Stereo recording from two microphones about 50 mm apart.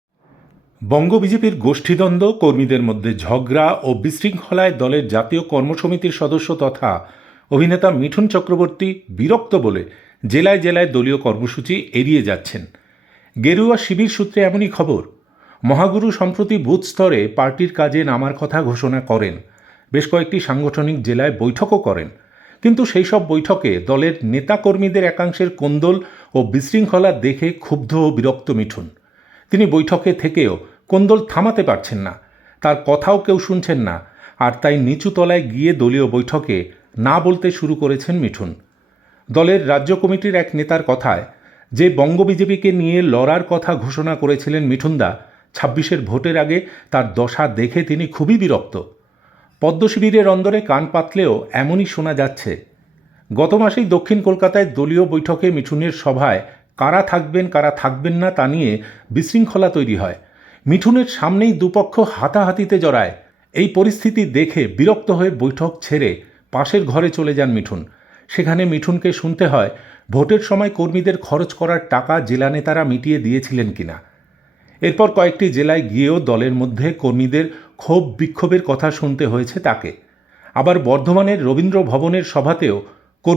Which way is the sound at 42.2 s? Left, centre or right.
Right.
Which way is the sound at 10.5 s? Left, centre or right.
Centre.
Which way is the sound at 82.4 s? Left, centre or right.
Right.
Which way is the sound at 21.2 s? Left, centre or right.
Right.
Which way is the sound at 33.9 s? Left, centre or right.
Right.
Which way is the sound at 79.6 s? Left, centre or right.
Right.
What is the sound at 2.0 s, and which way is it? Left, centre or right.
A man's voice, left.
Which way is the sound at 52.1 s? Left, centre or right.
Right.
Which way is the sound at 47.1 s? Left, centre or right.
Centre.